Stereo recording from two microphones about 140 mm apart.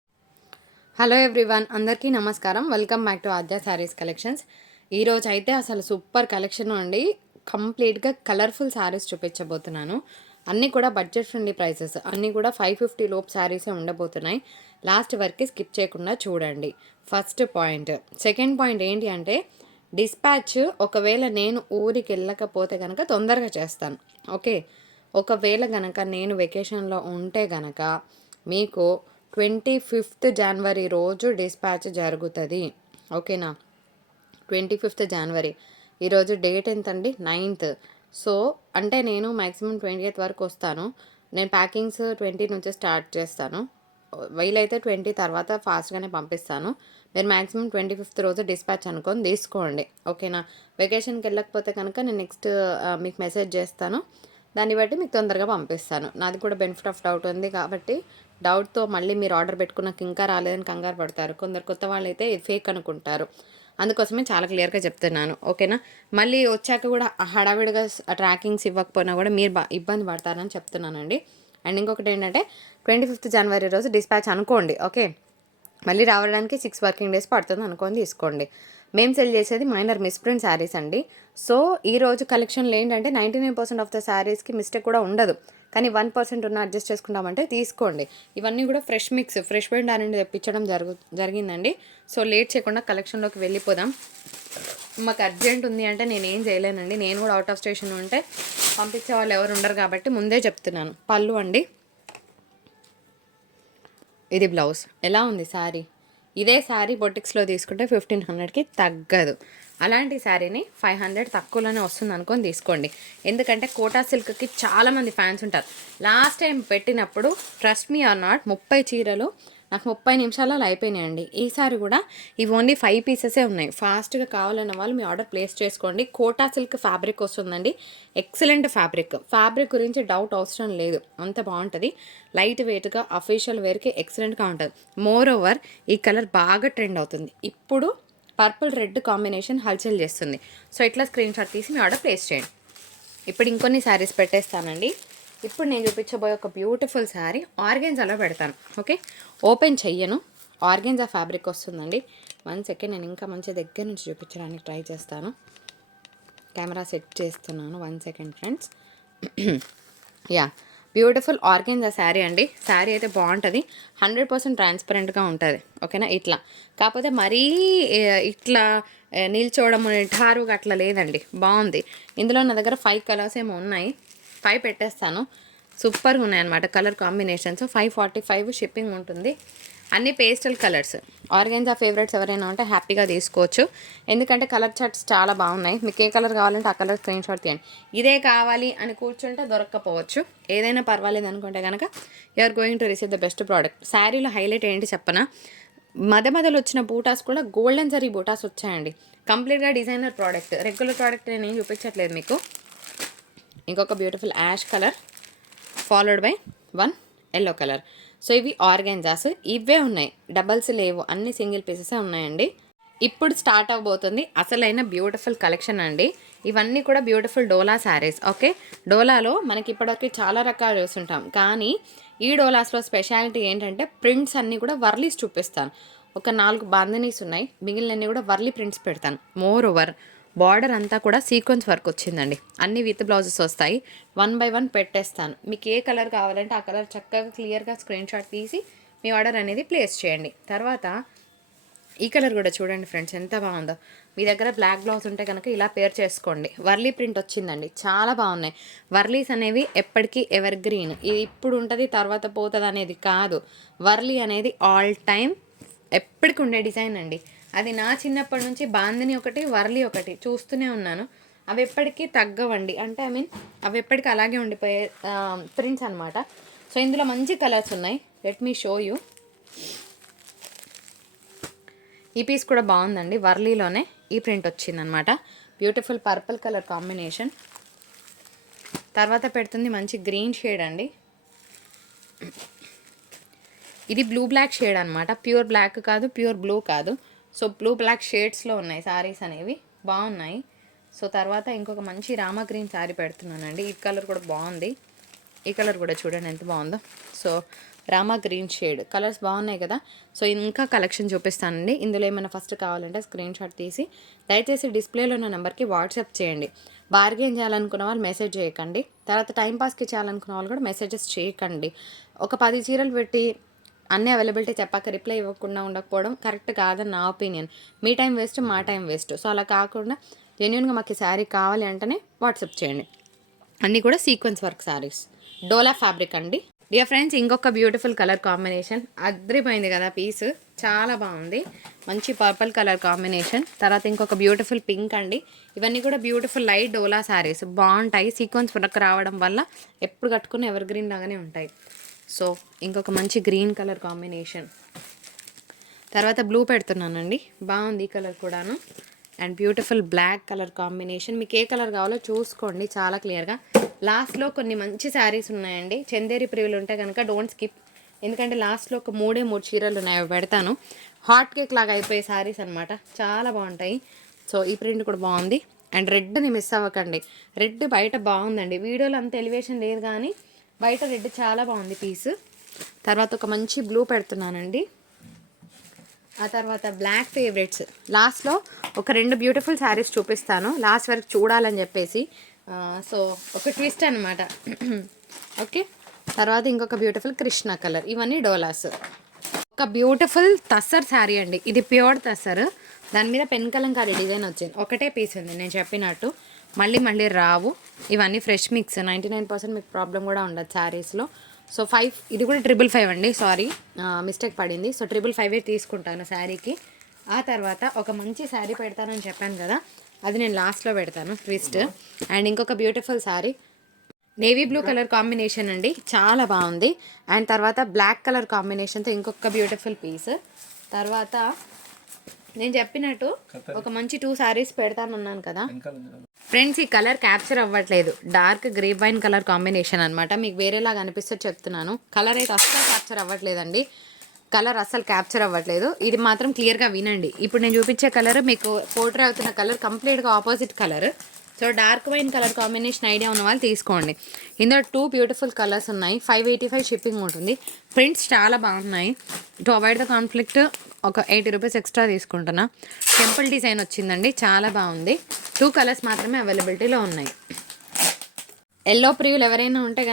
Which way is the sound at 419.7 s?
75° right (ahead or behind).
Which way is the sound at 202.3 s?
90° right.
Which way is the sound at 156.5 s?
40° right (ahead or behind).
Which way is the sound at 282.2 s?
90° right.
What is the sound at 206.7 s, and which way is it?
Speech, 35° right (ahead or behind).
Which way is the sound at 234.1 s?
40° right (ahead or behind).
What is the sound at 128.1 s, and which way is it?
A woman's voice, 50° right (ahead or behind).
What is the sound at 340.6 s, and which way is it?
Speech, 80° right.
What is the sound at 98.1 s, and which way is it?
Speech, 90° right.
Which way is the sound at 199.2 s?
60° right (ahead or behind).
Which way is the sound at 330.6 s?
90° right.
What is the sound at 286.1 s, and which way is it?
Speech, 65° right (ahead or behind).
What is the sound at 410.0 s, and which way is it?
Speech, 35° right (ahead or behind).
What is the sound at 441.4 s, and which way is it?
Speech, 75° right (ahead or behind).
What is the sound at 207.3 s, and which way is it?
Speech, 50° right (ahead or behind).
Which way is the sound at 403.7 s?
30° right (ahead or behind).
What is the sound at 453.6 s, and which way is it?
Speech, 90° right.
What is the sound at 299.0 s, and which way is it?
Speech, 35° right (ahead or behind).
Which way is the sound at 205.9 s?
65° right (ahead or behind).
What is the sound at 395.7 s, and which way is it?
Speech, 40° right (ahead or behind).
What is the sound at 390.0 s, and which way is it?
A woman's voice, 70° right (ahead or behind).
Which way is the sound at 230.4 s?
90° right.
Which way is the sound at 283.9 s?
90° right.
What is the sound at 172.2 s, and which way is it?
Speech, 35° right (ahead or behind).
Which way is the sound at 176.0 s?
90° right.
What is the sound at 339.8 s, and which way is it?
A woman's voice, 40° right (ahead or behind).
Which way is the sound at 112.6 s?
90° right.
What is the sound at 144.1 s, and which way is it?
Speech, 80° right.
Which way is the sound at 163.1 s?
90° right.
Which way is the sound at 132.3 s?
55° right (ahead or behind).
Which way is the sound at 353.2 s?
65° right (ahead or behind).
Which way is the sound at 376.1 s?
90° right.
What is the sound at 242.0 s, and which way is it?
Speech, 90° right.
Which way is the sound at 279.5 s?
85° right.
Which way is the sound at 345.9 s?
65° right (ahead or behind).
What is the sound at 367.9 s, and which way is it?
A woman's voice, 55° right (ahead or behind).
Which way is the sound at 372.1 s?
65° right (ahead or behind).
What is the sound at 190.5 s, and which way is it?
A woman's voice, 70° right (ahead or behind).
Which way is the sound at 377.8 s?
30° right (ahead or behind).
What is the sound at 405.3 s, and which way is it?
A woman's voice, 65° right (ahead or behind).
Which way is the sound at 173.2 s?
80° right.